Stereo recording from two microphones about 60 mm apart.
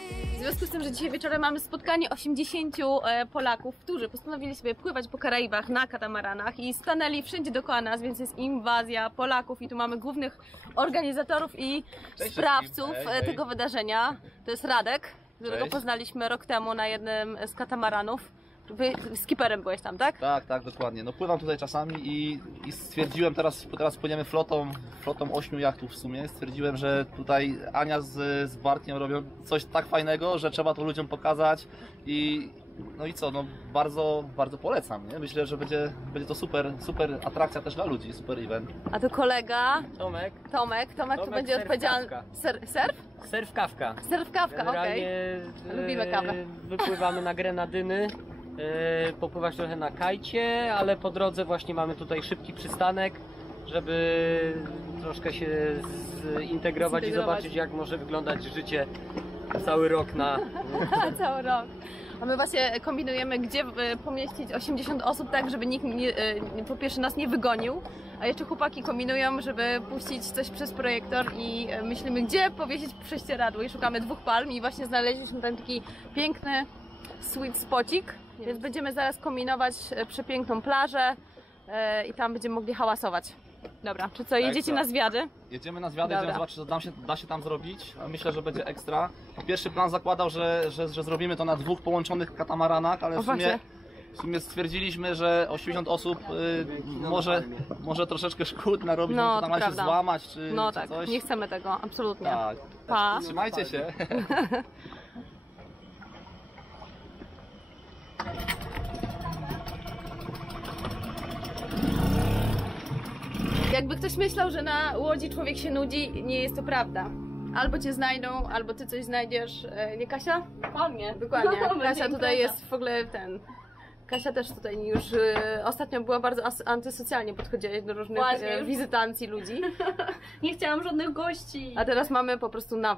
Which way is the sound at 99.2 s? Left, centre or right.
Centre.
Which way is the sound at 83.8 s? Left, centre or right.
Centre.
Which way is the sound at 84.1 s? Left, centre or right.
Centre.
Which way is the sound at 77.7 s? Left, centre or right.
Right.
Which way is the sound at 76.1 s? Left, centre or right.
Right.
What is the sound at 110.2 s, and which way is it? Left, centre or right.
Engine, centre.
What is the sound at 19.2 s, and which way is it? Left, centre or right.
A woman's voice, centre.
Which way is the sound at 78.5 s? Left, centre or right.
Centre.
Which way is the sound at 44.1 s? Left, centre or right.
Centre.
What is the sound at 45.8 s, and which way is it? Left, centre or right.
A man's voice, centre.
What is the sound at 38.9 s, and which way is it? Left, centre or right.
Speech, centre.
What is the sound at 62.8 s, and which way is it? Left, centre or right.
Speech, centre.